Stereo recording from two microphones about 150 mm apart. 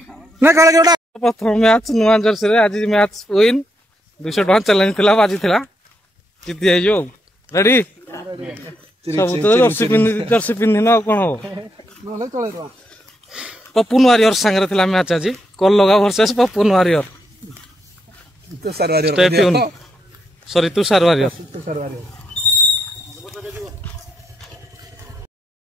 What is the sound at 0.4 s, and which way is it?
A man's voice, 20° right (ahead or behind).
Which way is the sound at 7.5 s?
15° left (ahead or behind).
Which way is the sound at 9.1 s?
15° left (ahead or behind).